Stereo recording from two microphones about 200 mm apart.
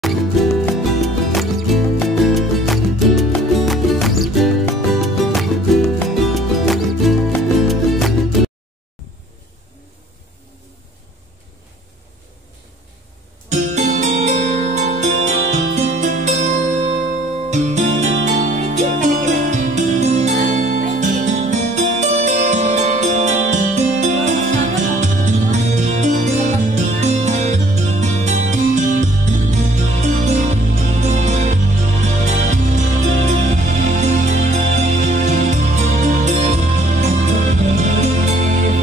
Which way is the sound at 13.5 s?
35° right (ahead or behind).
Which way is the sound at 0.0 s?
Centre (ahead or behind).